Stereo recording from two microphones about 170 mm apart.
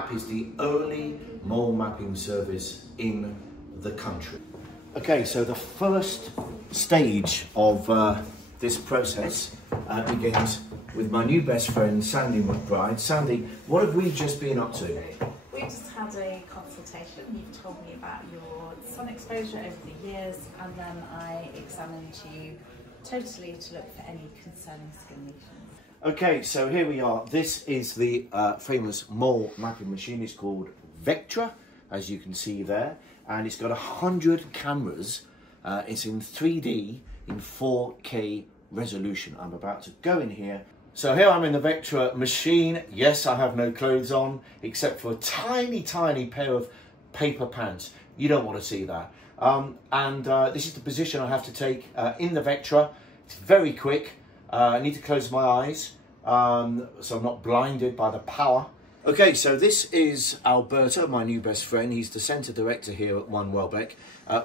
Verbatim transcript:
is the only mole mapping service in the country. Okay, so the first stage of uh, this process uh, begins with my new best friend, Sandy McBride. Sandy, what have we just been up to? We just had a consultation. You've told me about your sun exposure over the years, and then I examined you totally to look for any concerning skin lesions. Okay, so here we are. This is the uh, famous mole mapping machine. It's called Vectra, as you can see there, and it's got a hundred cameras. Uh, it's in three D in four K resolution. I'm about to go in here. So here I'm in the Vectra machine. Yes, I have no clothes on, except for a tiny, tiny pair of paper pants. You don't want to see that. Um, and uh, this is the position I have to take uh, in the Vectra. It's very quick. Uh, I need to close my eyes um, so I'm not blinded by the power. Okay, so this is Alberto, my new best friend. He's the centre director here at One Welbeck. Uh,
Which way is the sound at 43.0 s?
5° left (ahead or behind).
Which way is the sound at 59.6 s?
60° left (ahead or behind).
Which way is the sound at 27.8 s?
20° left (ahead or behind).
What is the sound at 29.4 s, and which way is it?
Speech, 10° left (ahead or behind).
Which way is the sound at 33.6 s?
10° left (ahead or behind).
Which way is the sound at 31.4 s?
10° left (ahead or behind).